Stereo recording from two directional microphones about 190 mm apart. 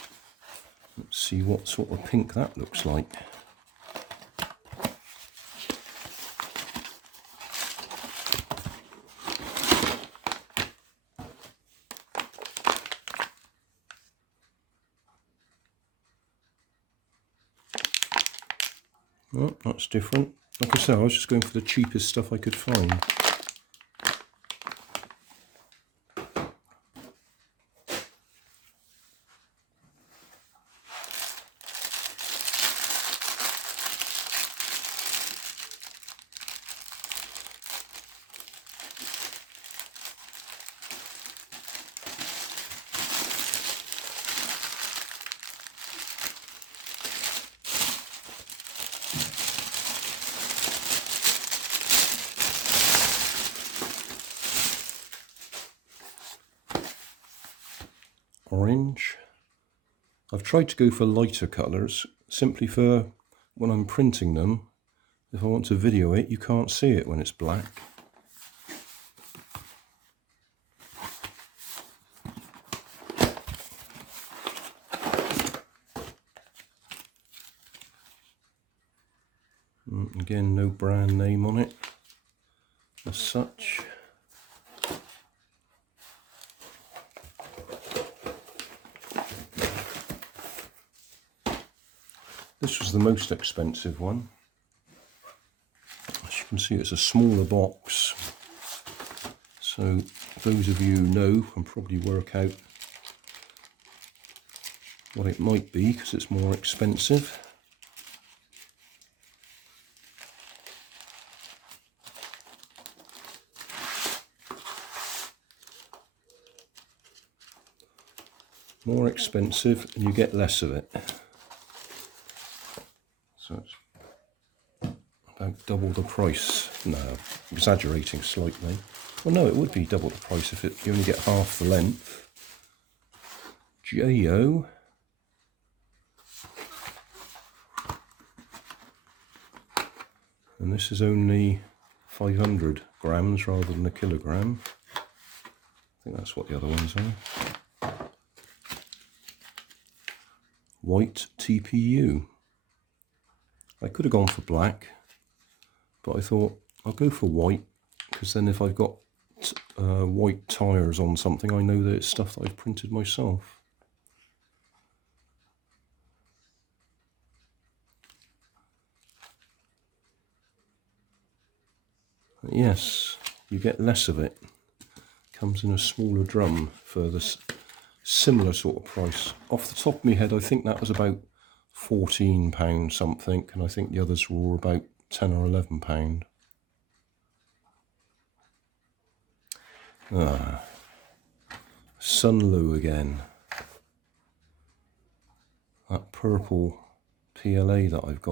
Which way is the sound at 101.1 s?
65° right (ahead or behind).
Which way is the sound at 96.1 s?
45° right (ahead or behind).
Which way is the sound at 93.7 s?
10° right (ahead or behind).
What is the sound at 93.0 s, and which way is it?
Speech, 25° right (ahead or behind).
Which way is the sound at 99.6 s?
60° right (ahead or behind).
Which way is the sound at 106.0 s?
70° right (ahead or behind).